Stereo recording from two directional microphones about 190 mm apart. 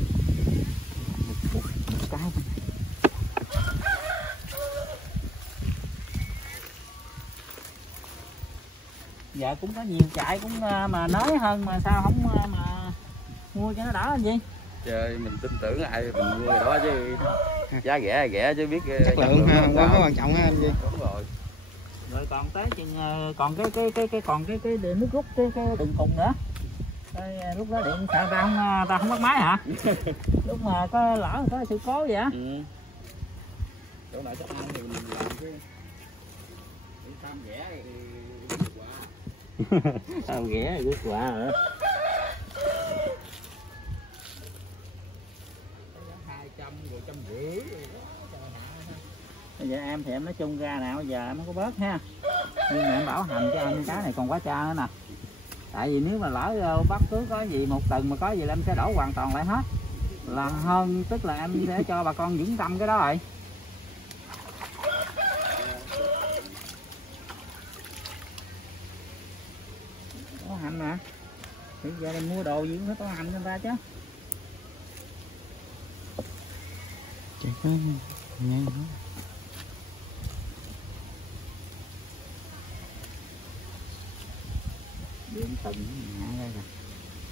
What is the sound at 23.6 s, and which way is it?
Speech, 15° left (ahead or behind).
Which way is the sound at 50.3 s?
Centre (ahead or behind).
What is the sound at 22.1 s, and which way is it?
Speech, 35° left (ahead or behind).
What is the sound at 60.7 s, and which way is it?
Speech, 10° left (ahead or behind).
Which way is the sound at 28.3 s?
10° left (ahead or behind).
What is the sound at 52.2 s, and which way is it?
Chicken, 35° right (ahead or behind).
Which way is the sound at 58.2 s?
10° left (ahead or behind).